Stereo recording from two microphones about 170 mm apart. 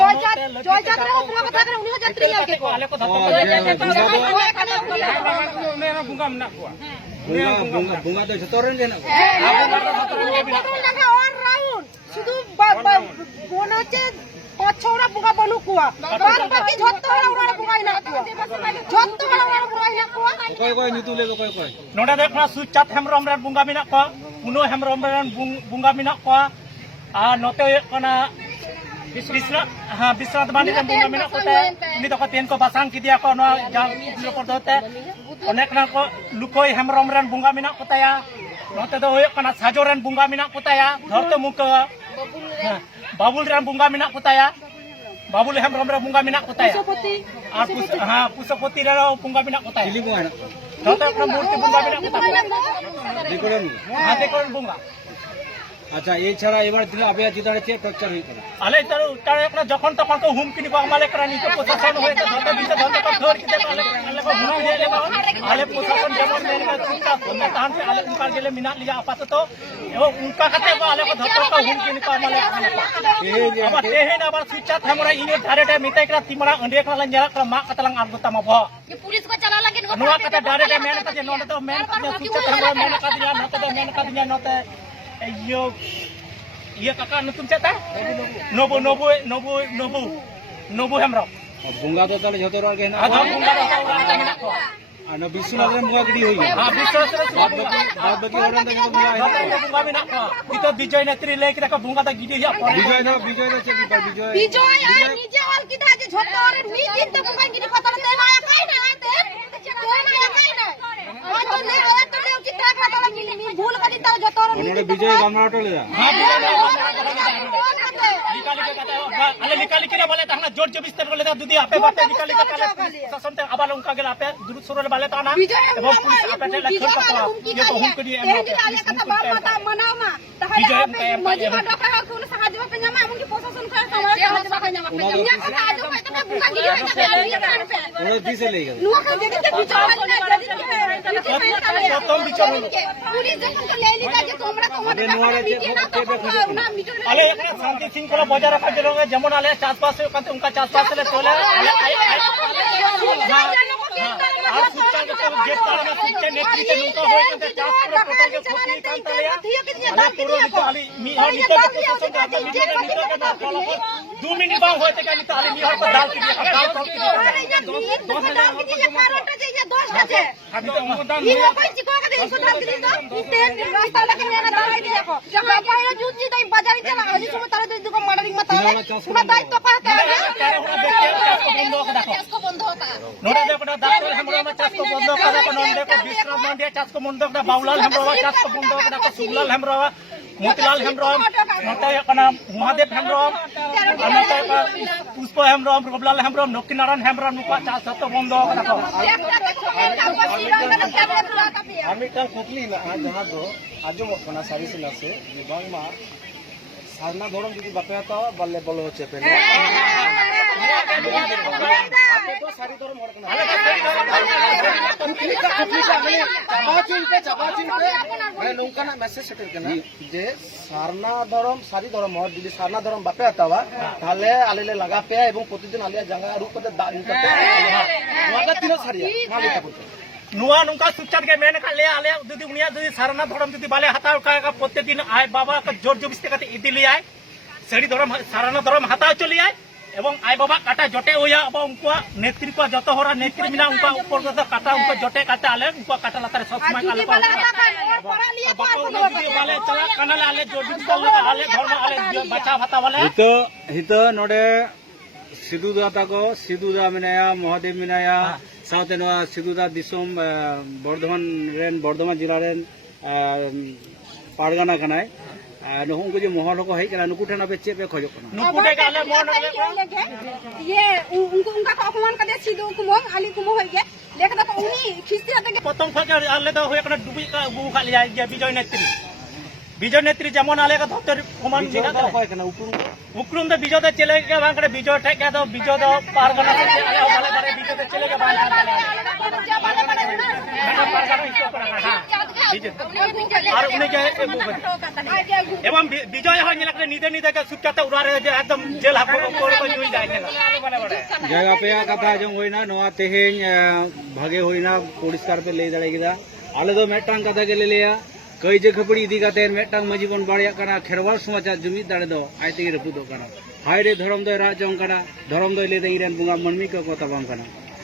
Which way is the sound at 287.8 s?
15° right (ahead or behind).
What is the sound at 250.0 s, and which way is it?
Speech, 25° right (ahead or behind).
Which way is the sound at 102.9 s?
70° right (ahead or behind).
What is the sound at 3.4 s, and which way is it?
Speech, 65° right (ahead or behind).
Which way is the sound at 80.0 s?
10° right (ahead or behind).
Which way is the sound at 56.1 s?
70° right (ahead or behind).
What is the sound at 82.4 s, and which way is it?
A child's voice, 10° right (ahead or behind).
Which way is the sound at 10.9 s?
20° left (ahead or behind).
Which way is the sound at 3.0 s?
45° right (ahead or behind).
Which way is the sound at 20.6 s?
80° right.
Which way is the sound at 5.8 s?
5° right (ahead or behind).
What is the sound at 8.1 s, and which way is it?
Speech, 75° right (ahead or behind).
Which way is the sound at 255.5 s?
70° right (ahead or behind).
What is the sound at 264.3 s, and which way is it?
Speech, 60° right (ahead or behind).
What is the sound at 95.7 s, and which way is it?
A man's voice, 65° right (ahead or behind).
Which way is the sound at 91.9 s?
65° right (ahead or behind).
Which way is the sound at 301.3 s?
70° right (ahead or behind).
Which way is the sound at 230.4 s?
25° right (ahead or behind).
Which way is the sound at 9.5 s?
20° left (ahead or behind).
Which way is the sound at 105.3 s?
20° left (ahead or behind).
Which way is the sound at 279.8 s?
5° right (ahead or behind).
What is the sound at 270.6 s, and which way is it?
A woman's voice, 15° left (ahead or behind).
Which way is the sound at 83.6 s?
35° right (ahead or behind).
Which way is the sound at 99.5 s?
20° right (ahead or behind).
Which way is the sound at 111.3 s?
20° left (ahead or behind).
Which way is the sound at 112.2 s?
20° left (ahead or behind).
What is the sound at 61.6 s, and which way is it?
Speech, 10° left (ahead or behind).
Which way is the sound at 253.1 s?
55° right (ahead or behind).